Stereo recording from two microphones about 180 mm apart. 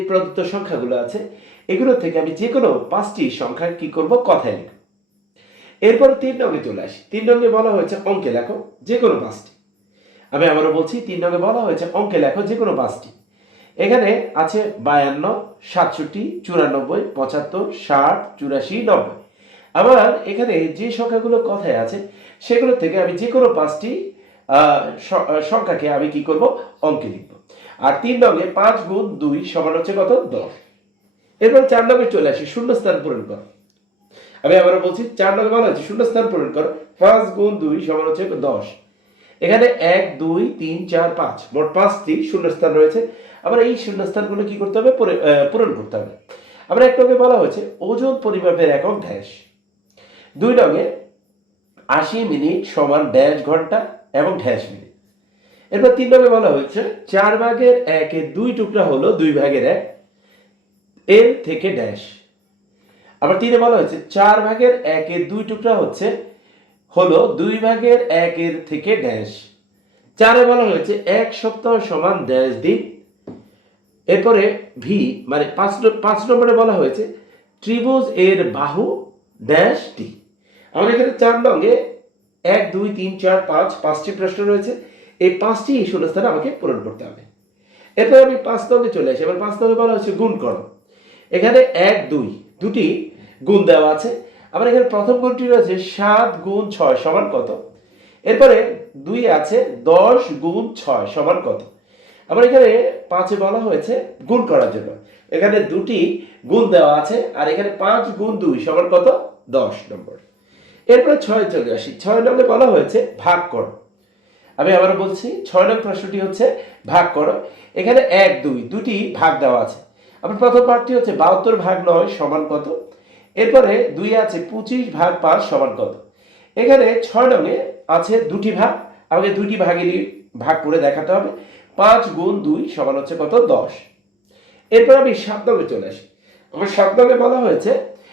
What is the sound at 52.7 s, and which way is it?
Speech, 30° right (ahead or behind).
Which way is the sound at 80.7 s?
30° right (ahead or behind).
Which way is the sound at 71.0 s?
30° right (ahead or behind).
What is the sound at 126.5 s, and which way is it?
Speech, 30° right (ahead or behind).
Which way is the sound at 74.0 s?
30° right (ahead or behind).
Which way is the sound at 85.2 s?
40° right (ahead or behind).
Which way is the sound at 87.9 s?
35° right (ahead or behind).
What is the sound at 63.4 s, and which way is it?
Speech, 30° right (ahead or behind).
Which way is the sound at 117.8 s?
30° right (ahead or behind).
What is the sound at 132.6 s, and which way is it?
Speech, 30° right (ahead or behind).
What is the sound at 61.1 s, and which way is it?
Speech, 35° right (ahead or behind).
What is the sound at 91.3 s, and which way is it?
Speech, 30° right (ahead or behind).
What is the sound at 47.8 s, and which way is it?
Speech, 30° right (ahead or behind).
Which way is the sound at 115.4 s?
30° right (ahead or behind).